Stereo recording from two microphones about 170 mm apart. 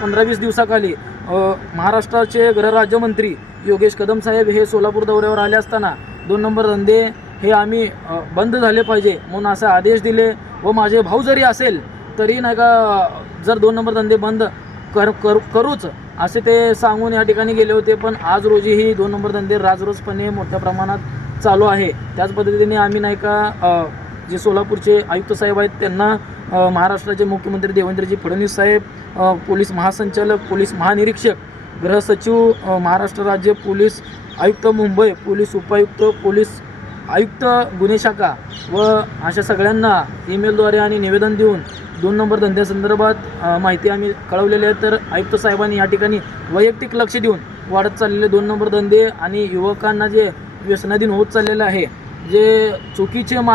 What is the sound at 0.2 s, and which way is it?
A man's voice, 15° right (ahead or behind).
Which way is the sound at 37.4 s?
15° right (ahead or behind).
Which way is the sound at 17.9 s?
15° right (ahead or behind).